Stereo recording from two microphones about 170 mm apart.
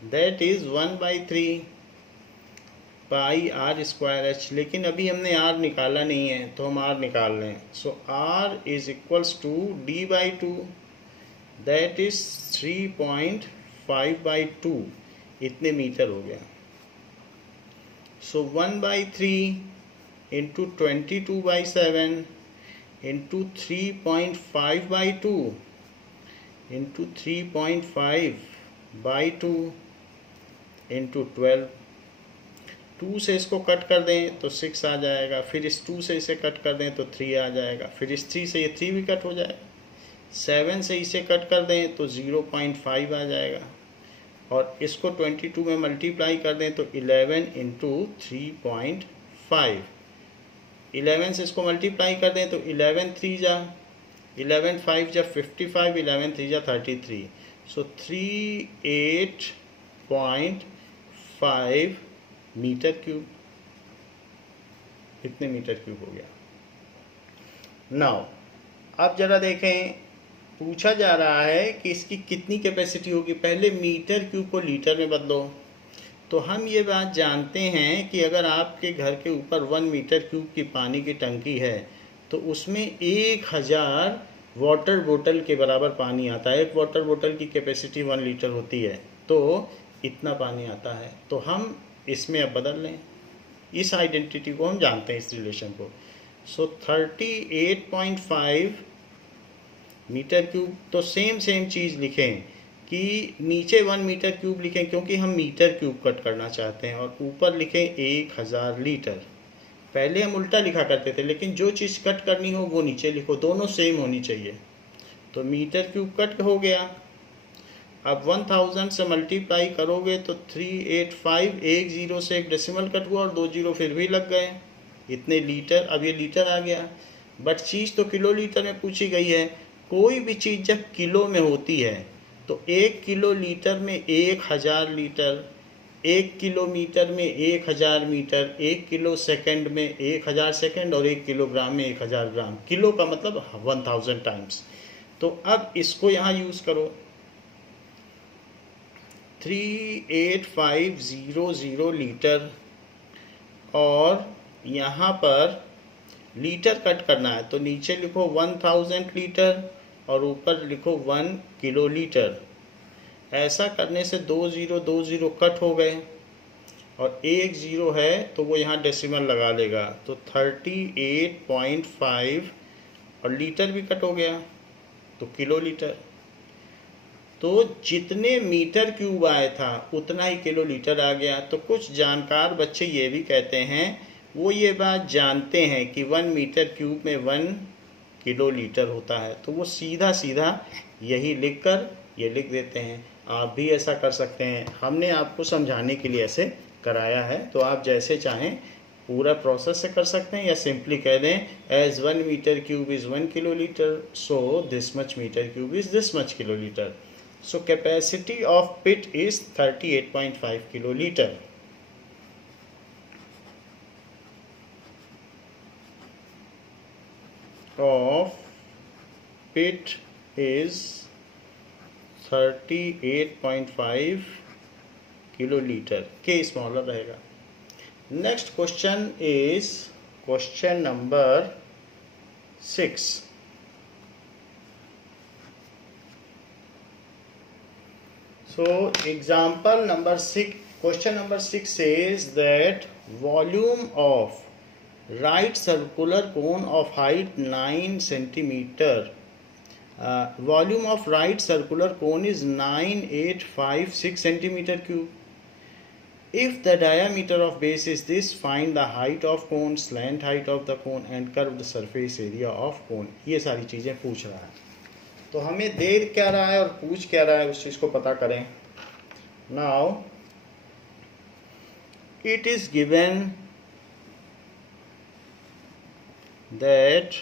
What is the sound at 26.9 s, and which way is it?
Speech, 50° left (ahead or behind).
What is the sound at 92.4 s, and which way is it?
Speech, 50° left (ahead or behind).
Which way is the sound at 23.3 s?
50° left (ahead or behind).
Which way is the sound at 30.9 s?
50° left (ahead or behind).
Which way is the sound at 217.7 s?
50° left (ahead or behind).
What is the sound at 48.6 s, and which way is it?
Speech, 50° left (ahead or behind).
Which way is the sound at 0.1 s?
50° left (ahead or behind).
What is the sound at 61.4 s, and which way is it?
Speech, 45° left (ahead or behind).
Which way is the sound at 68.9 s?
55° left (ahead or behind).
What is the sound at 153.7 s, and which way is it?
Speech, 50° left (ahead or behind).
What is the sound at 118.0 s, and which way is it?
Speech, 50° left (ahead or behind).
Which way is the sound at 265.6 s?
50° left (ahead or behind).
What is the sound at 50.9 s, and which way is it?
Speech, 50° left (ahead or behind).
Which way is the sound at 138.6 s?
40° left (ahead or behind).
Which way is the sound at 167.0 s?
45° left (ahead or behind).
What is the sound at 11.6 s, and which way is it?
Speech, 50° left (ahead or behind).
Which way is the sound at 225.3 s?
50° left (ahead or behind).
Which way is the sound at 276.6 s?
50° left (ahead or behind).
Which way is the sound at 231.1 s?
50° left (ahead or behind).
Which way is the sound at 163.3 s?
50° left (ahead or behind).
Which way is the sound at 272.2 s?
50° left (ahead or behind).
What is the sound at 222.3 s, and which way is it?
Speech, 50° left (ahead or behind).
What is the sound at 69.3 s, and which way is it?
Speech, 55° left (ahead or behind).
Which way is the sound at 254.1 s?
40° left (ahead or behind).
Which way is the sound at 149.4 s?
50° left (ahead or behind).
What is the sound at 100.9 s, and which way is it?
Speech, 50° left (ahead or behind).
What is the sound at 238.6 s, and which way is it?
Speech, 55° left (ahead or behind).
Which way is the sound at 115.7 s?
50° left (ahead or behind).